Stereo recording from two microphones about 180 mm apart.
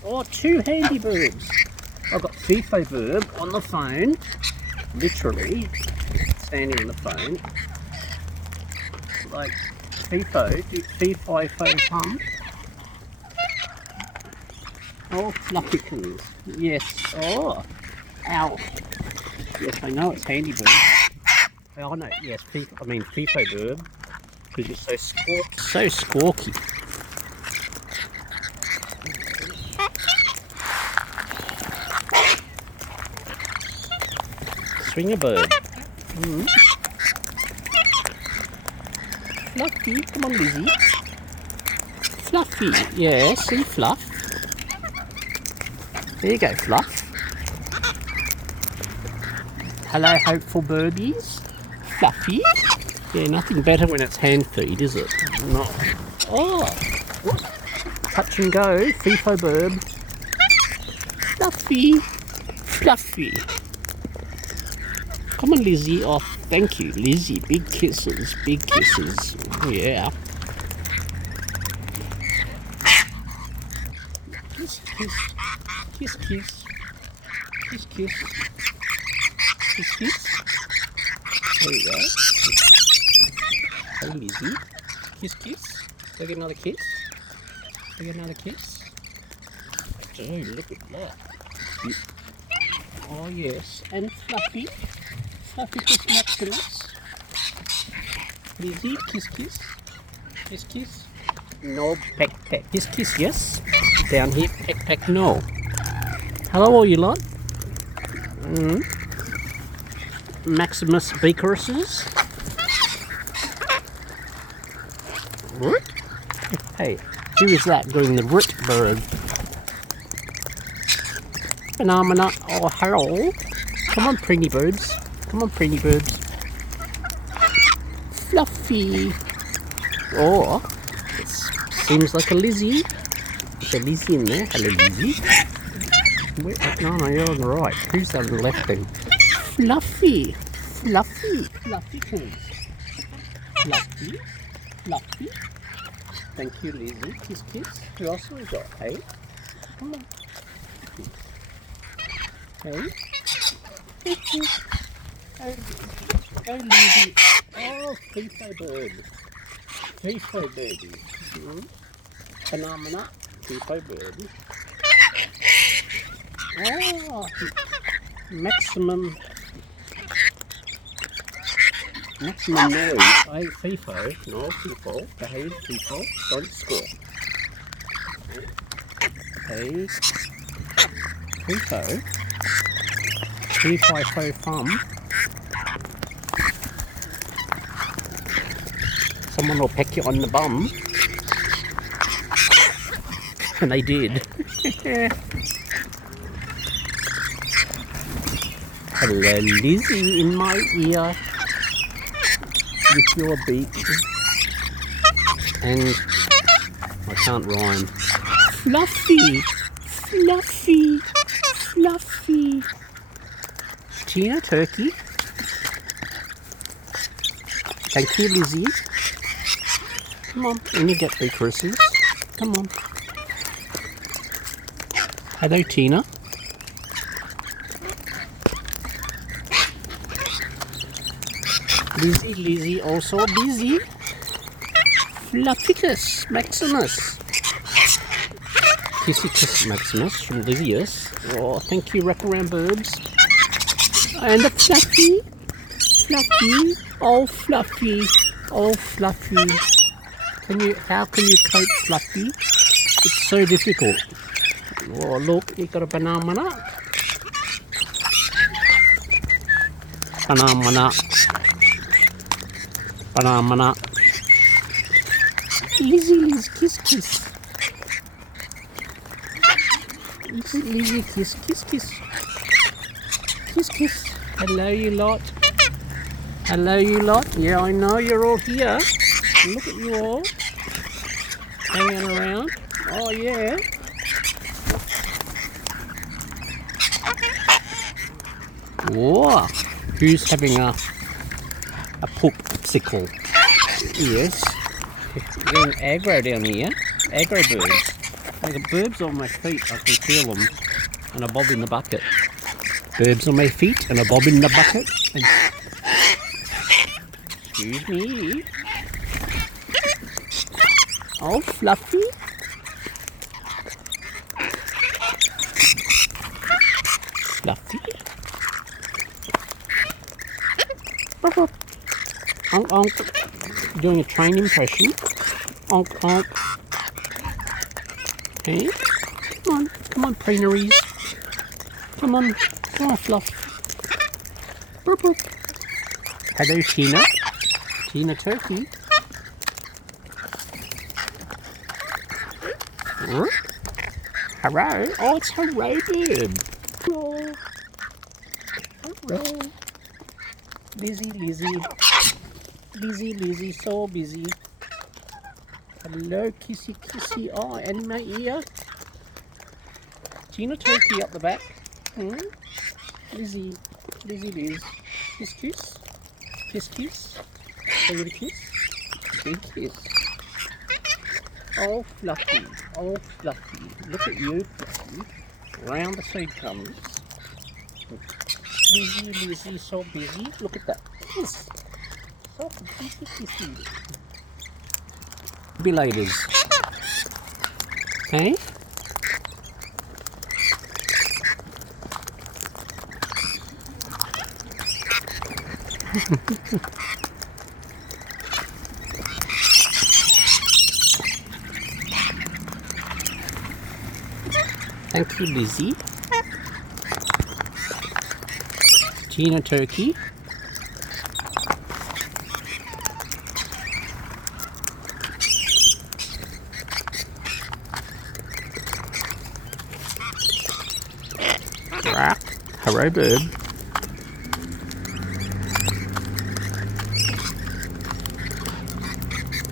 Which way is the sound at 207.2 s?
25° right (ahead or behind).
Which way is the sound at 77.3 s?
Centre (ahead or behind).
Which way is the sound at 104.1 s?
20° right (ahead or behind).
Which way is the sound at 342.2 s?
5° left (ahead or behind).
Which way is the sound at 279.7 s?
35° left (ahead or behind).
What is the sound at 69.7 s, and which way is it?
Speech, 45° right (ahead or behind).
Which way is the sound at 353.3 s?
35° right (ahead or behind).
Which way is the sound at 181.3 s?
Centre (ahead or behind).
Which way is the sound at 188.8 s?
30° left (ahead or behind).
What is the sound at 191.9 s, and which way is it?
Dog, 20° left (ahead or behind).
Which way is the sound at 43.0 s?
25° right (ahead or behind).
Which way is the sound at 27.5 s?
35° left (ahead or behind).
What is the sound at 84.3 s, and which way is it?
Duck, 15° left (ahead or behind).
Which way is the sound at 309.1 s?
55° right (ahead or behind).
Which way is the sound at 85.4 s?
35° right (ahead or behind).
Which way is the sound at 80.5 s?
20° left (ahead or behind).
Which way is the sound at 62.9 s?
70° right (ahead or behind).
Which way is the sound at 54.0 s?
20° right (ahead or behind).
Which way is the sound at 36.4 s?
35° right (ahead or behind).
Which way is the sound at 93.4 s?
30° left (ahead or behind).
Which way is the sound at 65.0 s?
45° right (ahead or behind).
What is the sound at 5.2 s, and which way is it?
Speech, centre (ahead or behind).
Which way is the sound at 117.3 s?
35° right (ahead or behind).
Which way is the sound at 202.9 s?
5° right (ahead or behind).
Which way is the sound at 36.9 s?
25° left (ahead or behind).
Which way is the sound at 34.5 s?
25° left (ahead or behind).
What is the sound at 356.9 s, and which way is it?
Speech, 30° right (ahead or behind).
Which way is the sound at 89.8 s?
45° right (ahead or behind).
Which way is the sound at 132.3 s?
15° right (ahead or behind).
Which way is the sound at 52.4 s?
20° right (ahead or behind).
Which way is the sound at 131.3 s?
25° right (ahead or behind).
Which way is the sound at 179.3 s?
15° right (ahead or behind).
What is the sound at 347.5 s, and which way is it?
Goose, 20° right (ahead or behind).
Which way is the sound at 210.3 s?
40° right (ahead or behind).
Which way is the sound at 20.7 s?
15° left (ahead or behind).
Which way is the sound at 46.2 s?
10° right (ahead or behind).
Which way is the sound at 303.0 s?
65° right (ahead or behind).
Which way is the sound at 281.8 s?
Centre (ahead or behind).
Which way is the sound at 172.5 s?
15° left (ahead or behind).